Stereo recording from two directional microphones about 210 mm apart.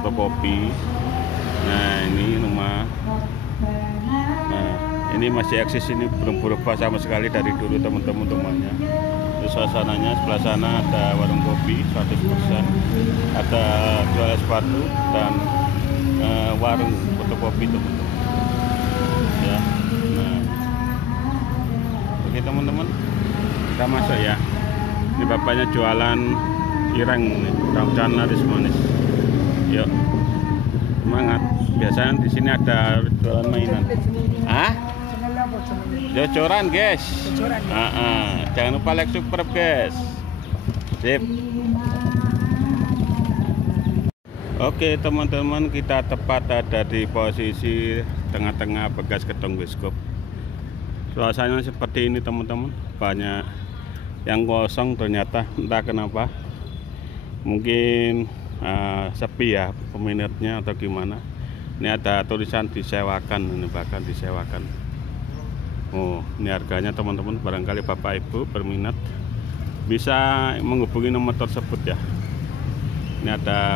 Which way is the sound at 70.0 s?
35° left (ahead or behind).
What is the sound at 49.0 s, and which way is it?
Speech, 40° left (ahead or behind).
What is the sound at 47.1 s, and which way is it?
Speech, 10° left (ahead or behind).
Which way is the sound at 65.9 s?
25° left (ahead or behind).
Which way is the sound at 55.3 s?
25° left (ahead or behind).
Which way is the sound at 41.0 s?
10° left (ahead or behind).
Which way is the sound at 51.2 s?
45° left (ahead or behind).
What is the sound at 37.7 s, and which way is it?
Speech, 5° left (ahead or behind).